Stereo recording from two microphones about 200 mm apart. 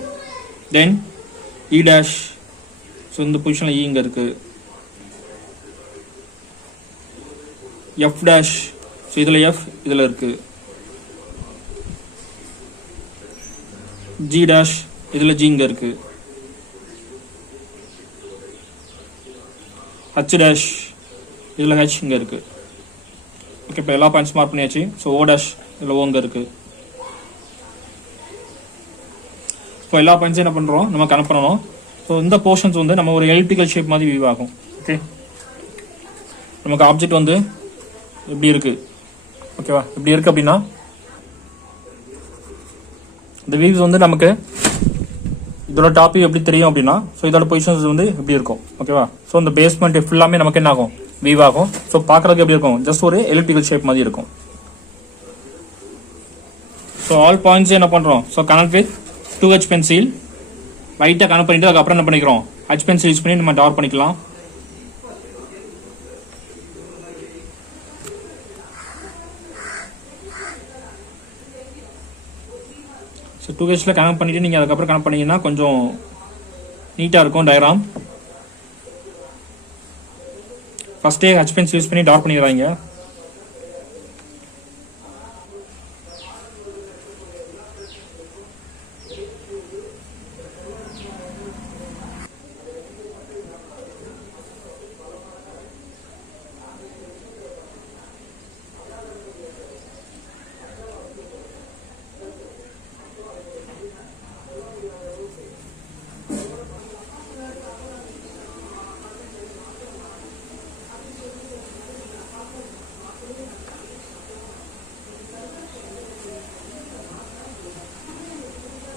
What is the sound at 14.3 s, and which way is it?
A man's voice, 35° right (ahead or behind).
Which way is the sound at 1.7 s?
35° right (ahead or behind).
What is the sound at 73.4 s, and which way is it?
A man's voice, 30° right (ahead or behind).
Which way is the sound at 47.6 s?
20° right (ahead or behind).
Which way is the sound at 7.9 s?
35° right (ahead or behind).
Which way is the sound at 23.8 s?
35° right (ahead or behind).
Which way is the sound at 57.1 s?
35° right (ahead or behind).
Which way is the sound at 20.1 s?
35° right (ahead or behind).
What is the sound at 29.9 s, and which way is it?
Speech, 40° right (ahead or behind).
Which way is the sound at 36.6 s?
35° right (ahead or behind).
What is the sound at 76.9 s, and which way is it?
A man's voice, 35° right (ahead or behind).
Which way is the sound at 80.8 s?
35° right (ahead or behind).